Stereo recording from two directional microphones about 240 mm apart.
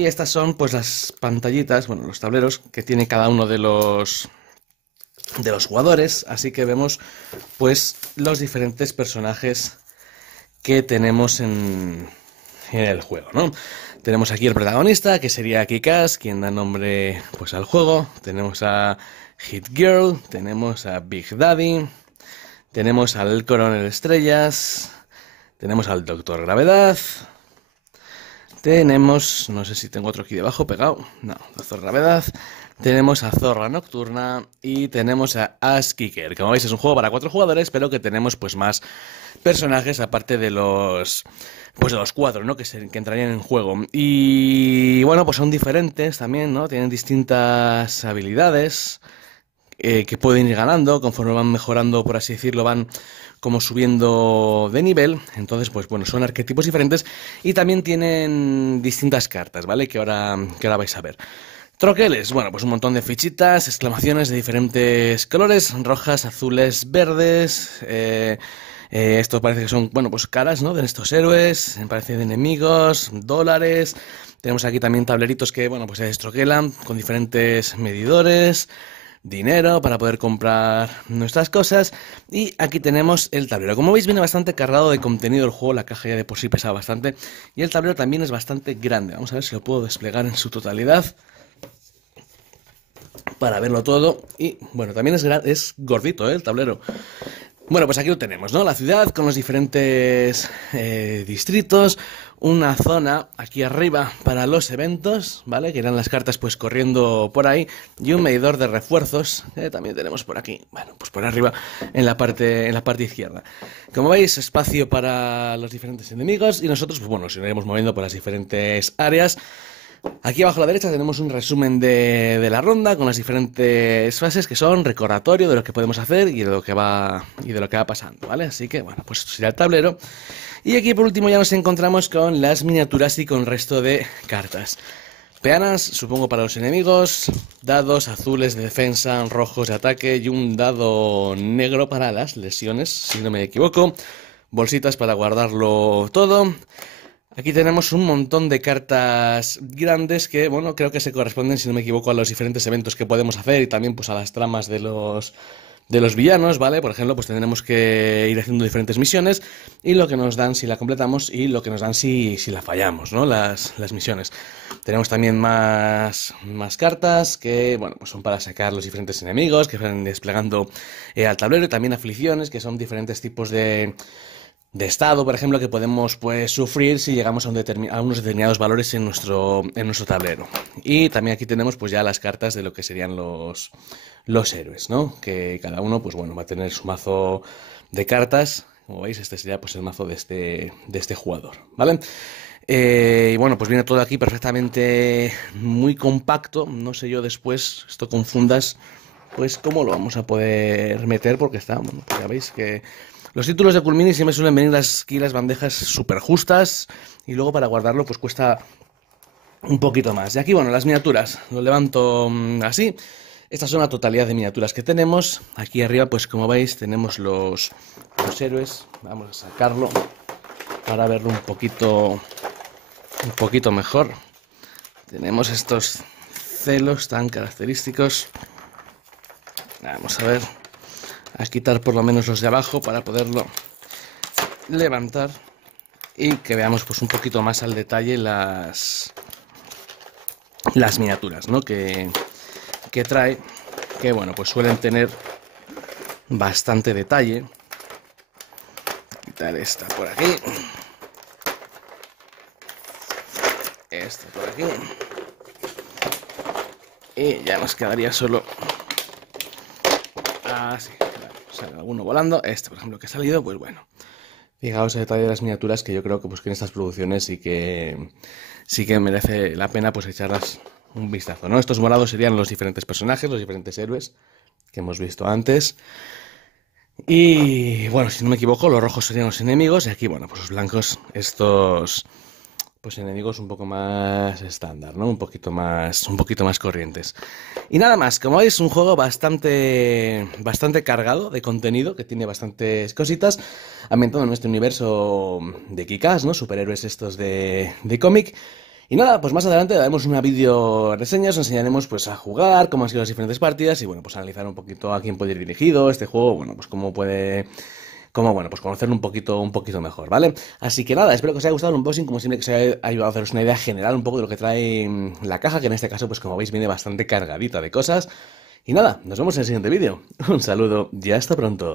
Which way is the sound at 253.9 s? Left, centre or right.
Right.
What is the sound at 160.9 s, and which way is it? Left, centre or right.
Speech, right.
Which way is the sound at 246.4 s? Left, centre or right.
Right.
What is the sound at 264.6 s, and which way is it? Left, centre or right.
Speech, centre.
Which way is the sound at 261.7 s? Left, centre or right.
Right.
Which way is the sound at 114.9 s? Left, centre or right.
Right.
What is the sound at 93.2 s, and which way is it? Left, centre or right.
Speech, right.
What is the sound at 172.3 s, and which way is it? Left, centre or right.
Speech, centre.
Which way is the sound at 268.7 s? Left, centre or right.
Right.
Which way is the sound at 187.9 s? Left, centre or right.
Right.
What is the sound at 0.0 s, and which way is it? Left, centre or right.
Speech, right.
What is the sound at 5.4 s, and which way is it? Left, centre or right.
Speech, right.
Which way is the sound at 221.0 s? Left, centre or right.
Right.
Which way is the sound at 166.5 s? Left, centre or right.
Right.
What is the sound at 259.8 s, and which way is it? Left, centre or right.
Crushing, centre.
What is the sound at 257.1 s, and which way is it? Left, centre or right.
Speech, right.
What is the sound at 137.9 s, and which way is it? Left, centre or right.
Speech, right.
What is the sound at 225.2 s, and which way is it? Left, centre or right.
Speech, right.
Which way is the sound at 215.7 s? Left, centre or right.
Right.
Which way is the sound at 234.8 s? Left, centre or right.
Right.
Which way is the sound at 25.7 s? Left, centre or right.
Right.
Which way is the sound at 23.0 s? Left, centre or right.
Right.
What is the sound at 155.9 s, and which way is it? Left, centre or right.
Speech, right.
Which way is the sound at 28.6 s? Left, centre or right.
Right.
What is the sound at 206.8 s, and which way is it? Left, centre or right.
Speech, right.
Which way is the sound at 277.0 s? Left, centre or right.
Right.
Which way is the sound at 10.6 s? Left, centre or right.
Right.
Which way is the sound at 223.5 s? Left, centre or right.
Right.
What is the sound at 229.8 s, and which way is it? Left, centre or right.
Speech, right.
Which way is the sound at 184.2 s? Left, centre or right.
Centre.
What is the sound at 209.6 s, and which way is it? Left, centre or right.
Speech, right.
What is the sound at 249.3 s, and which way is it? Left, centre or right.
Speech, right.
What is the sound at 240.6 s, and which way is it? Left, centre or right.
Speech, right.